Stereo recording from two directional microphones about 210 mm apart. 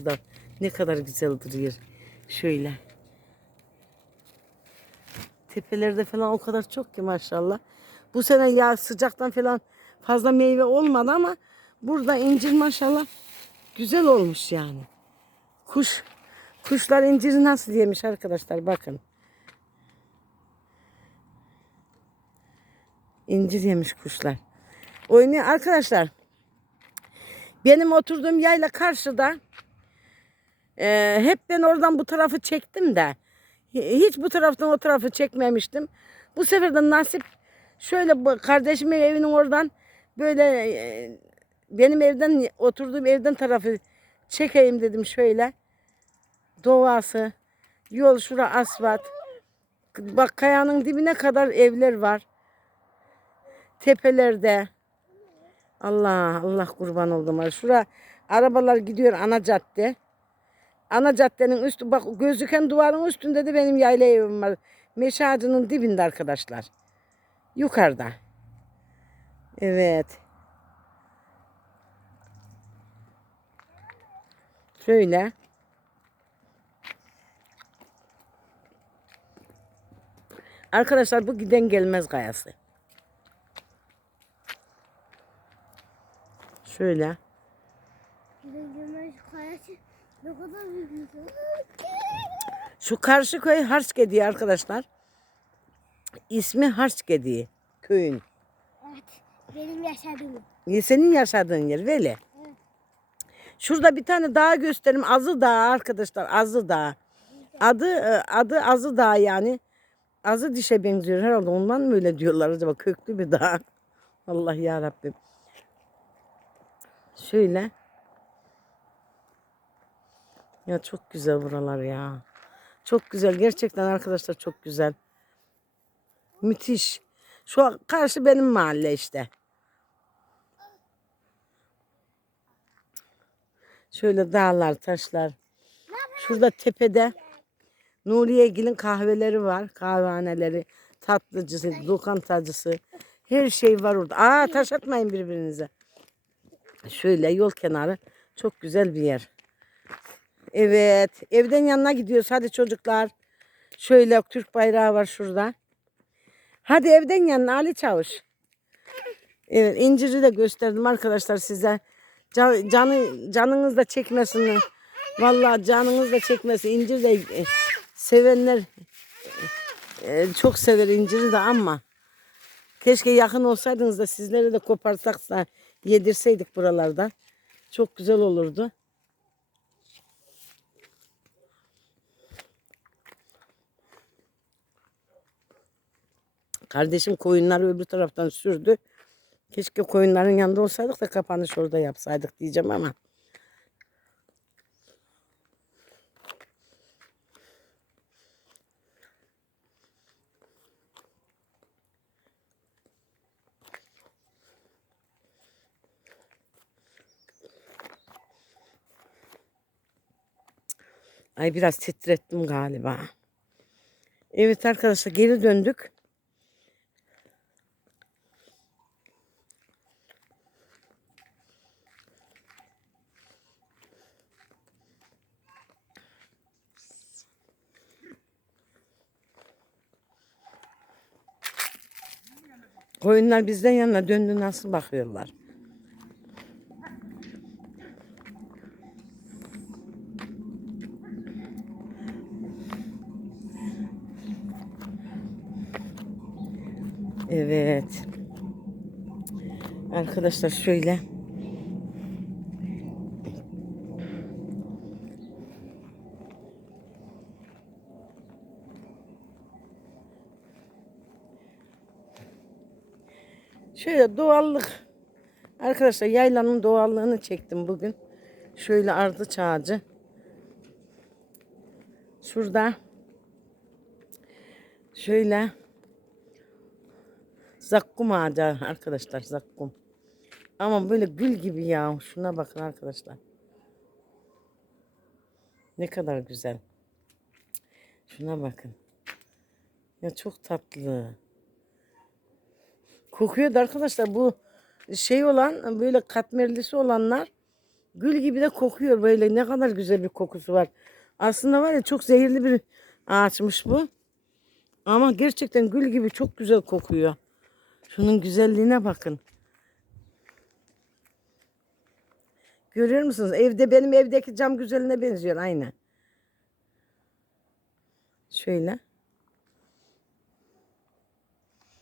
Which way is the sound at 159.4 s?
15° left (ahead or behind).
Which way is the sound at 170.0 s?
10° left (ahead or behind).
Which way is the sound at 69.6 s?
10° right (ahead or behind).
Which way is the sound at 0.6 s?
5° right (ahead or behind).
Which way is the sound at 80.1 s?
25° right (ahead or behind).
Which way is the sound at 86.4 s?
15° left (ahead or behind).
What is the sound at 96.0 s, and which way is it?
Speech, centre (ahead or behind).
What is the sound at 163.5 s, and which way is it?
Speech, 5° right (ahead or behind).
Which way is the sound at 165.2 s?
25° left (ahead or behind).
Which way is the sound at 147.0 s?
Centre (ahead or behind).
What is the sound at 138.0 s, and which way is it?
Speech, 5° left (ahead or behind).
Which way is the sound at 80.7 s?
5° right (ahead or behind).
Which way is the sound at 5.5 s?
10° right (ahead or behind).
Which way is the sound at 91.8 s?
25° right (ahead or behind).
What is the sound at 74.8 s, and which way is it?
Speech, 10° right (ahead or behind).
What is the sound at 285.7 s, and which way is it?
Speech, 5° right (ahead or behind).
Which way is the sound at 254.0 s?
5° right (ahead or behind).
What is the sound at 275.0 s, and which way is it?
Speech, centre (ahead or behind).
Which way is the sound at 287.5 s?
Centre (ahead or behind).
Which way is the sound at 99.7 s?
25° left (ahead or behind).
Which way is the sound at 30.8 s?
5° right (ahead or behind).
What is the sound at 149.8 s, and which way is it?
Biting, 15° right (ahead or behind).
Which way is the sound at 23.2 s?
10° right (ahead or behind).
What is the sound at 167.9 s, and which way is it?
Speech, 20° left (ahead or behind).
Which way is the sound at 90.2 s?
40° right (ahead or behind).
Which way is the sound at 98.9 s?
20° left (ahead or behind).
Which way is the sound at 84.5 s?
Centre (ahead or behind).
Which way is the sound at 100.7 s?
5° left (ahead or behind).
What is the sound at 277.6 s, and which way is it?
Speech, centre (ahead or behind).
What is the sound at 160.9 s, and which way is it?
Speech, 15° left (ahead or behind).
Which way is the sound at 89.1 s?
40° right (ahead or behind).